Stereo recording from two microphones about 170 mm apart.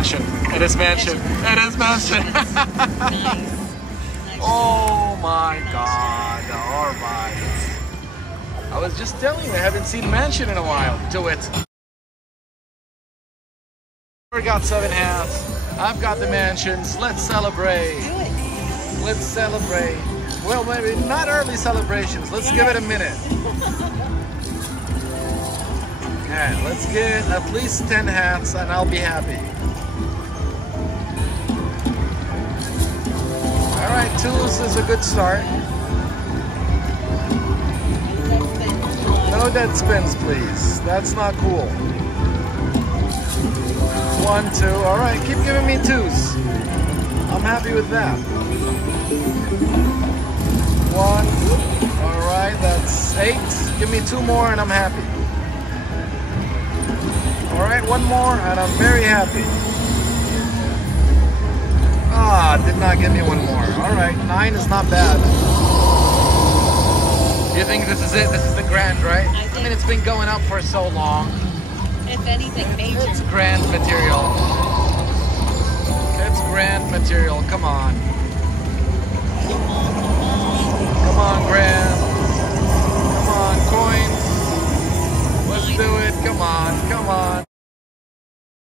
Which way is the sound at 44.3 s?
5° right (ahead or behind).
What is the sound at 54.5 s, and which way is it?
Speech, 10° right (ahead or behind).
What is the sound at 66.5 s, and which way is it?
Vehicle, 55° left (ahead or behind).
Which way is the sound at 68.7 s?
5° left (ahead or behind).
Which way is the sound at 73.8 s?
50° left (ahead or behind).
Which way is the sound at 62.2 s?
5° right (ahead or behind).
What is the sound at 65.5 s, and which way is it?
Vehicle, 55° left (ahead or behind).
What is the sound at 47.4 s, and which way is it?
Speech, 5° right (ahead or behind).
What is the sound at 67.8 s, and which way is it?
Speech, 60° left (ahead or behind).